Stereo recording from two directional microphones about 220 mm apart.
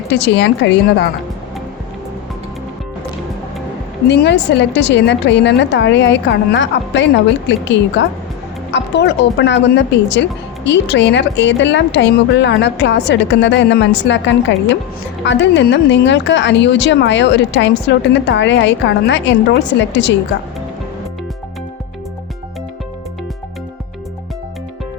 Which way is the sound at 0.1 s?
50° left (ahead or behind).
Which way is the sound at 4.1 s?
50° left (ahead or behind).